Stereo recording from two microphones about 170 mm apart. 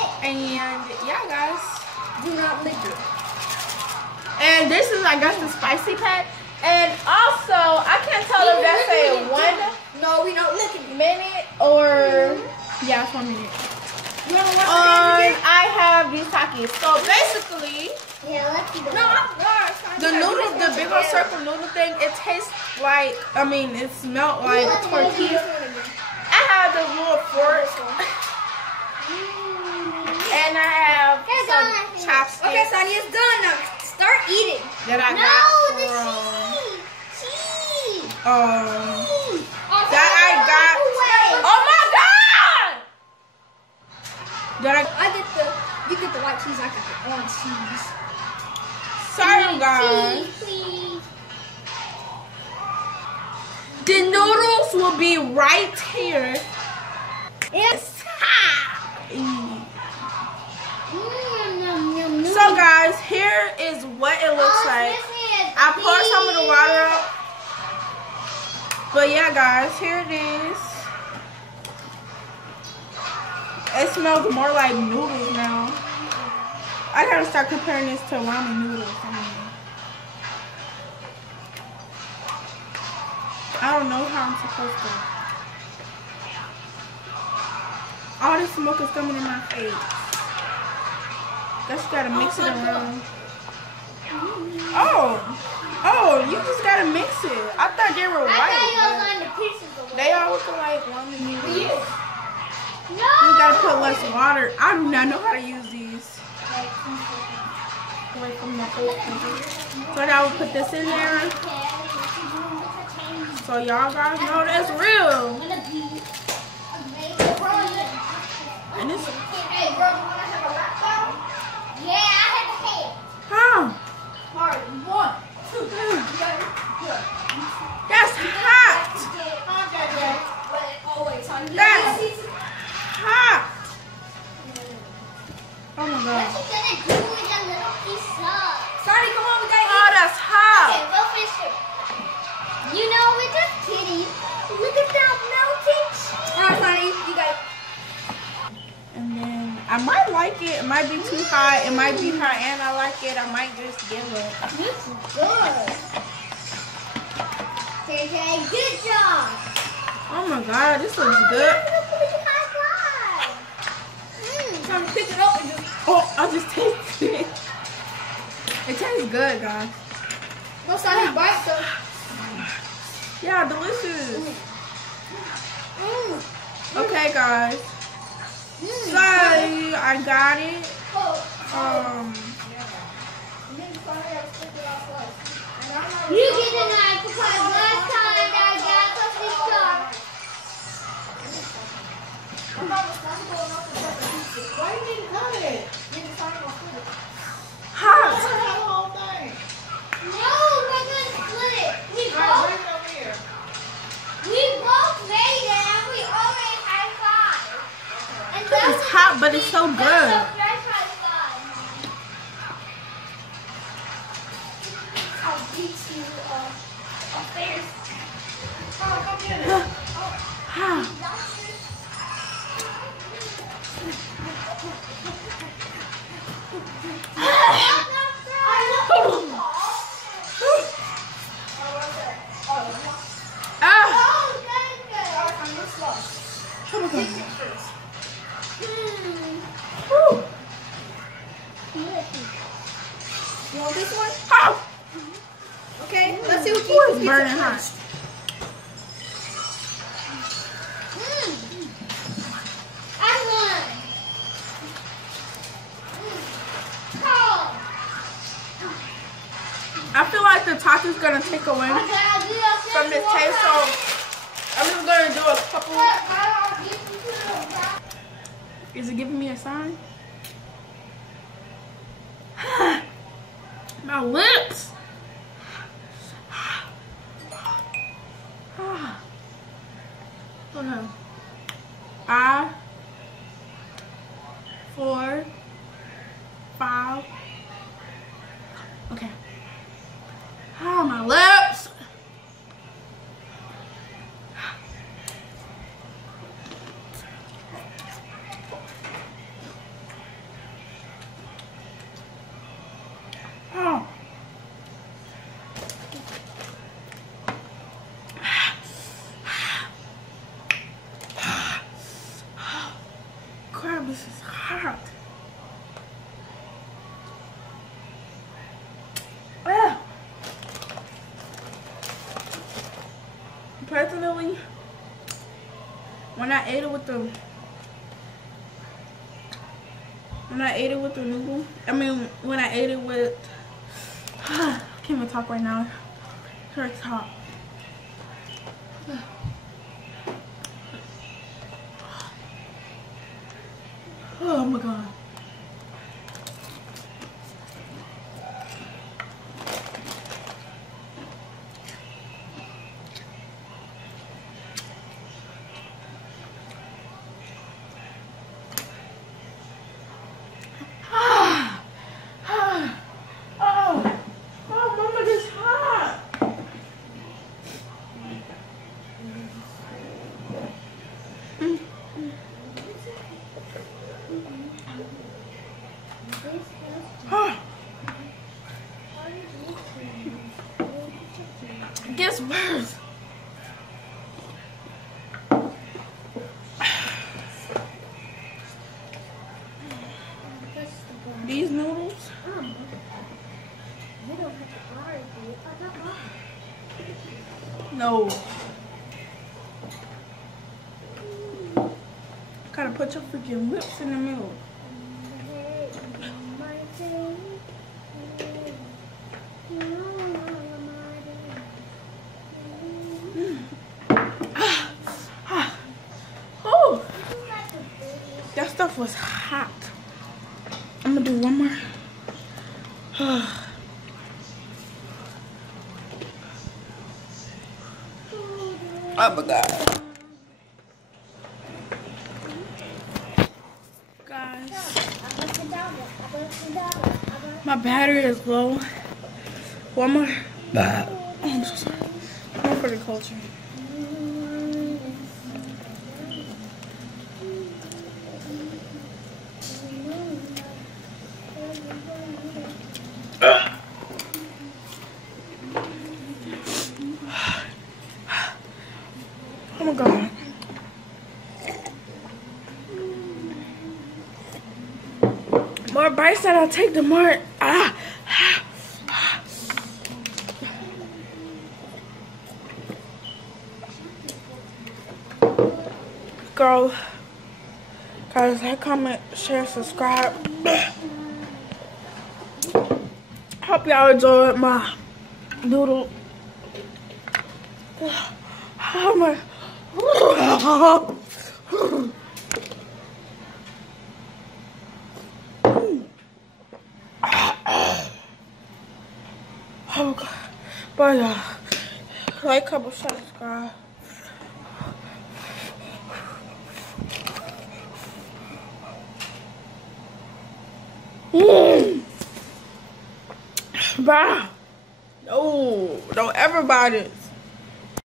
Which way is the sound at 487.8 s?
20° right (ahead or behind).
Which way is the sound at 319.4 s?
5° right (ahead or behind).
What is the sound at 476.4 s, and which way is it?
A woman's voice, 5° right (ahead or behind).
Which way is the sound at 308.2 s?
Centre (ahead or behind).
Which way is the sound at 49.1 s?
5° right (ahead or behind).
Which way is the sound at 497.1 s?
20° right (ahead or behind).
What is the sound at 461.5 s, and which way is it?
Mechanisms, 20° right (ahead or behind).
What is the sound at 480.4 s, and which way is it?
Hiccup, 15° right (ahead or behind).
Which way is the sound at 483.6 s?
5° left (ahead or behind).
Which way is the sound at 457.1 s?
Centre (ahead or behind).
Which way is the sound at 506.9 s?
55° right (ahead or behind).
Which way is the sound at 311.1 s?
Centre (ahead or behind).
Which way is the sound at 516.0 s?
Centre (ahead or behind).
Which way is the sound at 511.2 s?
20° right (ahead or behind).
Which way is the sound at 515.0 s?
25° right (ahead or behind).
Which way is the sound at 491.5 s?
15° right (ahead or behind).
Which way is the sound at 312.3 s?
Centre (ahead or behind).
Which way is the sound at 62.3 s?
Centre (ahead or behind).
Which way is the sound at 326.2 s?
Centre (ahead or behind).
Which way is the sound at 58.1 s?
Centre (ahead or behind).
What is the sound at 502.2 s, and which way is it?
A child's voice, centre (ahead or behind).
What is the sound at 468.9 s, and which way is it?
Printer, 25° right (ahead or behind).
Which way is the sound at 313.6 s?
Centre (ahead or behind).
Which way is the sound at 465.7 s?
10° right (ahead or behind).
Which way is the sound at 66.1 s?
Centre (ahead or behind).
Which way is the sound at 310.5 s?
Centre (ahead or behind).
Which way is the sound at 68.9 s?
Centre (ahead or behind).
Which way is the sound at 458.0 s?
15° right (ahead or behind).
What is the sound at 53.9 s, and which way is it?
A woman's voice, centre (ahead or behind).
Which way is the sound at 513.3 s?
5° right (ahead or behind).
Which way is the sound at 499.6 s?
10° right (ahead or behind).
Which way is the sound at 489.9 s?
Centre (ahead or behind).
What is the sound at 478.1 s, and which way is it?
A woman's voice, 10° right (ahead or behind).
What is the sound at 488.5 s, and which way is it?
A woman's voice, 10° right (ahead or behind).